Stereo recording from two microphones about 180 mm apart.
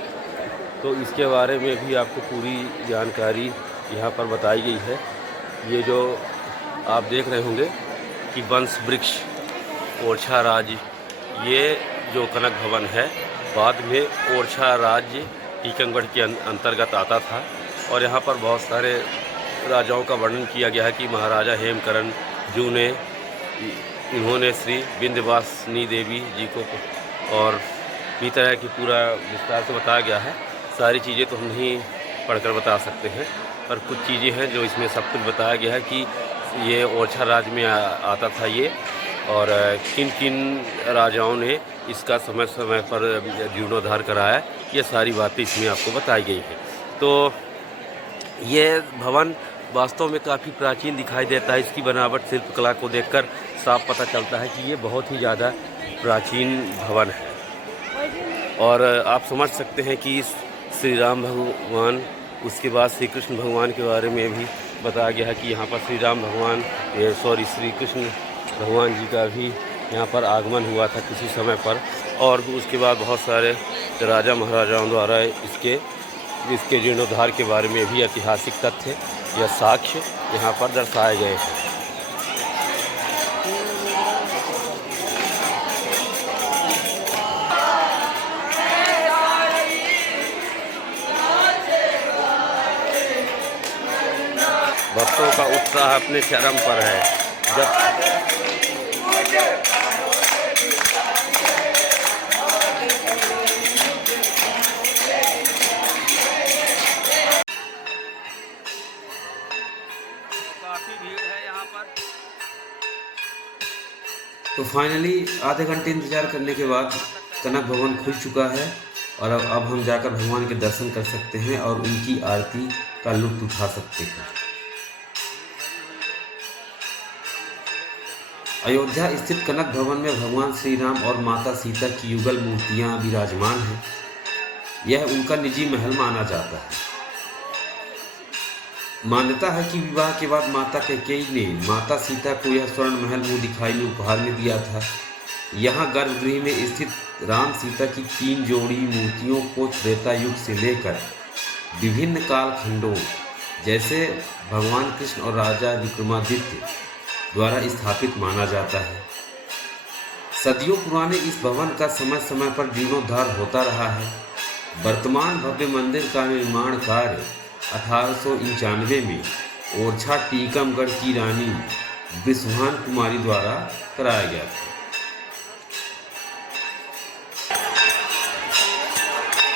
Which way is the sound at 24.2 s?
5° left (ahead or behind).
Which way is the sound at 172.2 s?
Centre (ahead or behind).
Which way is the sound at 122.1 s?
Centre (ahead or behind).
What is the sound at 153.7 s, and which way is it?
A man's voice, centre (ahead or behind).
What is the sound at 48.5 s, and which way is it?
Speech, 10° left (ahead or behind).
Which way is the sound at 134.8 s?
Centre (ahead or behind).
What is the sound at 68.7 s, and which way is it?
Speech, 20° left (ahead or behind).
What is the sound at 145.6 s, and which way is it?
A man's voice, centre (ahead or behind).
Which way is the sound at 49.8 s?
Centre (ahead or behind).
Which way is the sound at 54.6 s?
20° left (ahead or behind).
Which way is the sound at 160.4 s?
Centre (ahead or behind).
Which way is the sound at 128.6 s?
Centre (ahead or behind).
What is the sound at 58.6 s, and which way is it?
Speech, 5° left (ahead or behind).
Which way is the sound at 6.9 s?
Centre (ahead or behind).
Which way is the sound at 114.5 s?
Centre (ahead or behind).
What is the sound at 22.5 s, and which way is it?
A man's voice, centre (ahead or behind).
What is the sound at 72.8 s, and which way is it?
Speech, 10° left (ahead or behind).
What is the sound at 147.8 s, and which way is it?
A man's voice, centre (ahead or behind).